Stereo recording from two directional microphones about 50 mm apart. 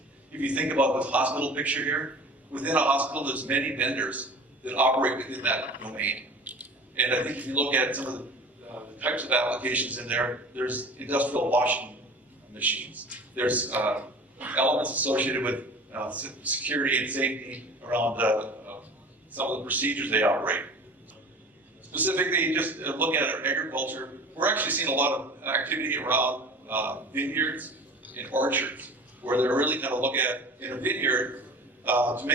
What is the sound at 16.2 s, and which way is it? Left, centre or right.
A man's voice, right.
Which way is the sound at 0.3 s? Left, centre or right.
Right.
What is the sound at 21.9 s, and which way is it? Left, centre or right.
A man's voice, right.